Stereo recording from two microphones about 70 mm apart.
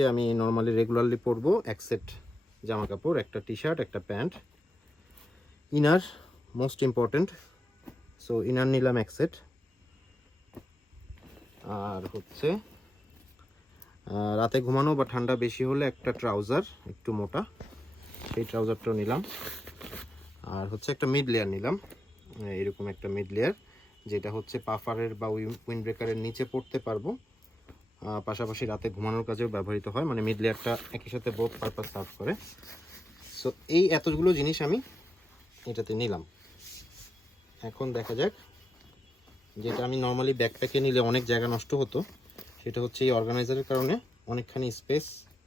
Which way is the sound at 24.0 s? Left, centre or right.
Left.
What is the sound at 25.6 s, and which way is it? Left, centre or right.
Speech, left.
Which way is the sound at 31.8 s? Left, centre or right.
Left.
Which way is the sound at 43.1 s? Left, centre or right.
Left.